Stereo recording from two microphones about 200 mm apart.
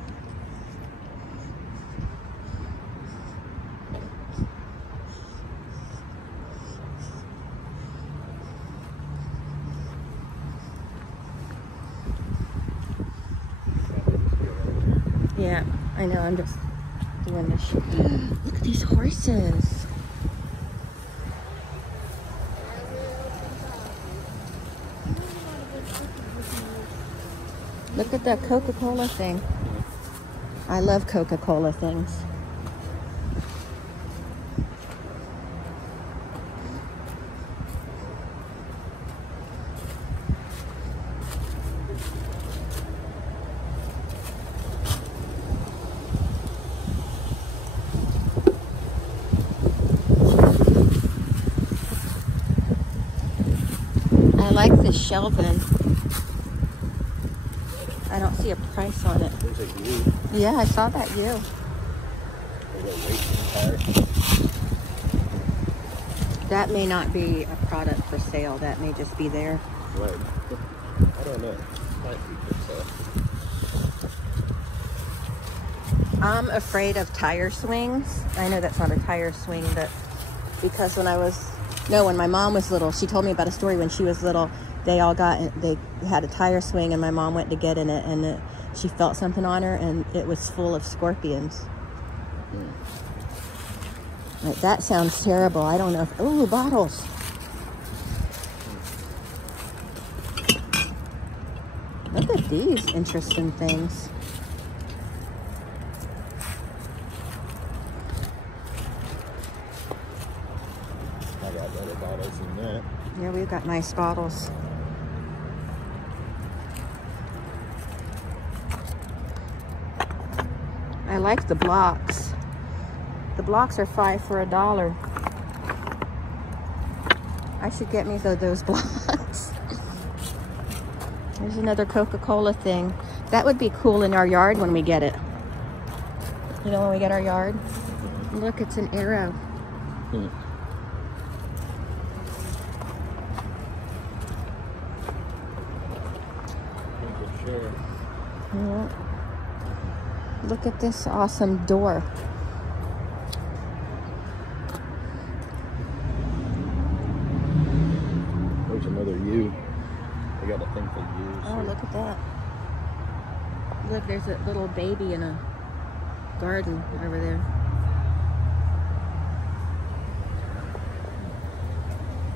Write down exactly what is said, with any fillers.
Yeah, I know, I'm just doing this. Look at these horses. Look at that Coca-Cola thing. I love Coca-Cola things. I like this shelving. I don't see a price on it. There's a U. Yeah, I saw that U. That may not be a product for sale. That may just be there. What? I don't know. Might be for sale. I'm afraid of tire swings. I know that's not a tire swing, but because when I was, no, when my mom was little, she told me about a story when she was little. They all got, they had a tire swing and my mom went to get in it and it, she felt something on her and it was full of scorpions. Mm. Like, that sounds terrible. I don't know if, oh, bottles. Look at these interesting things. I got better bottles than that. Yeah, we've got nice bottles. I like the blocks. The blocks are five for a dollar. I should get me though those blocks. There's another Coca-Cola thing. That would be cool in our yard when we get it. You know, when we get our yard. Look, it's an arrow. Hmm. Sure. Yeah. Look at this awesome door. There's another U. I got a thing for U's. Oh, look at that. Look, there's a little baby in a garden over there.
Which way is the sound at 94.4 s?
30° right (ahead or behind).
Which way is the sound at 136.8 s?
25° right (ahead or behind).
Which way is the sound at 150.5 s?
10° right (ahead or behind).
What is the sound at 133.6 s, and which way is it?
Speech, 15° right (ahead or behind).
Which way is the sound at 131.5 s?
20° right (ahead or behind).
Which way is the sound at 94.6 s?
20° right (ahead or behind).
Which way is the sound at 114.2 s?
15° right (ahead or behind).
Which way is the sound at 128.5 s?
15° right (ahead or behind).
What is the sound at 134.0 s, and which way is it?
Speech, centre (ahead or behind).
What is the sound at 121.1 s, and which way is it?
Speech, 5° right (ahead or behind).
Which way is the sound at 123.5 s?
15° right (ahead or behind).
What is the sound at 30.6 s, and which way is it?
Speech, 15° right (ahead or behind).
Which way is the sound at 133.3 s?
5° left (ahead or behind).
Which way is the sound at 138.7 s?
20° right (ahead or behind).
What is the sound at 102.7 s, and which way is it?
Speech, 30° left (ahead or behind).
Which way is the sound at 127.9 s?
5° left (ahead or behind).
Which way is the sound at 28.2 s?
25° right (ahead or behind).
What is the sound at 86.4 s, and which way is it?
Speech, 15° right (ahead or behind).